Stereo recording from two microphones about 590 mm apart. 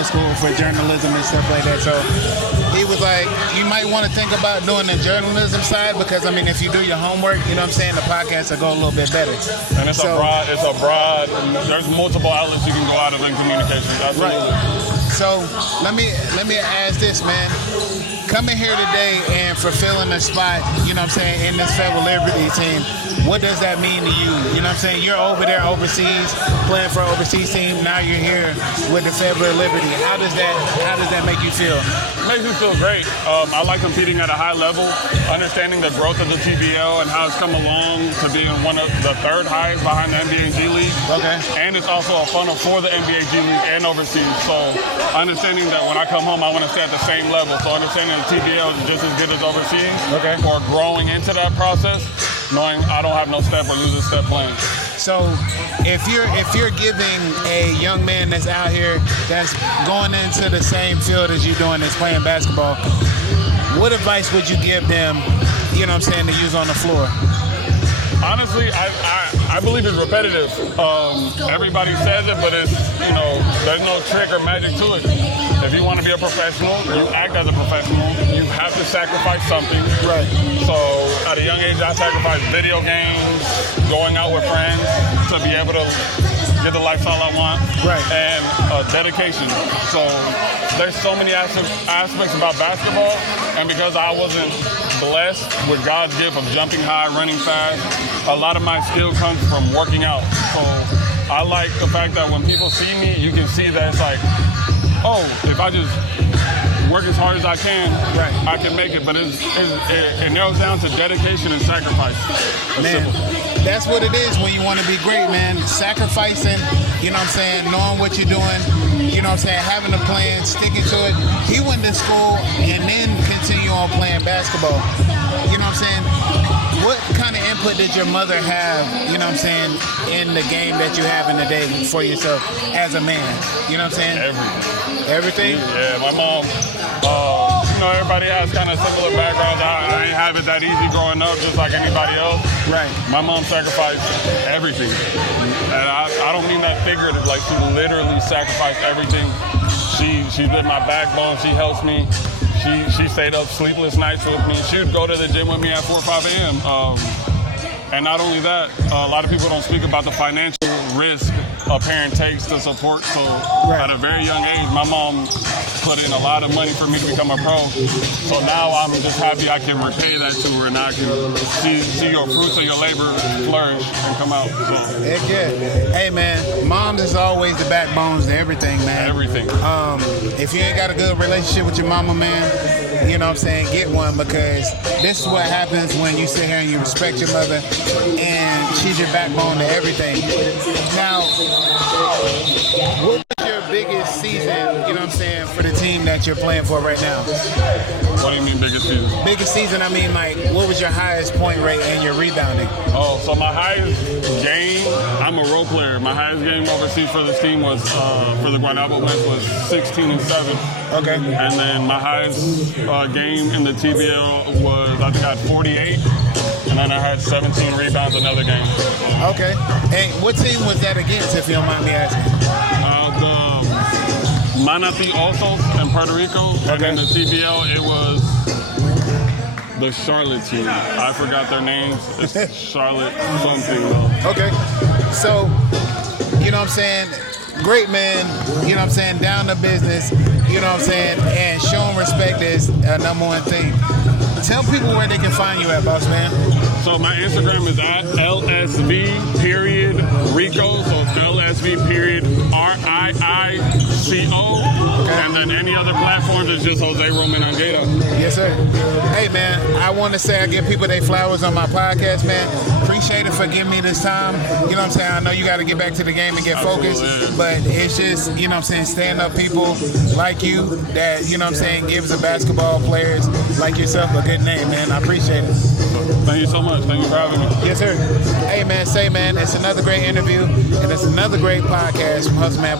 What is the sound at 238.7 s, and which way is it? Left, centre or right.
Speech, right.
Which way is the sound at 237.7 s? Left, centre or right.
Right.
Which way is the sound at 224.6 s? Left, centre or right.
Left.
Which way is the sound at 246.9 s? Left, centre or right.
Centre.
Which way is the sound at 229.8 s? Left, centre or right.
Centre.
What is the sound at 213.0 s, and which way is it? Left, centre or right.
Speech, left.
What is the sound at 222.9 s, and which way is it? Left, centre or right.
Music, centre.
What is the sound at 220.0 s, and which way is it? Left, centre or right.
Speech, right.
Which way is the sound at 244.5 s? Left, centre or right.
Right.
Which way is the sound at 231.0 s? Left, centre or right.
Left.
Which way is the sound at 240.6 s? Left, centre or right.
Right.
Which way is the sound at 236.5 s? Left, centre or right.
Right.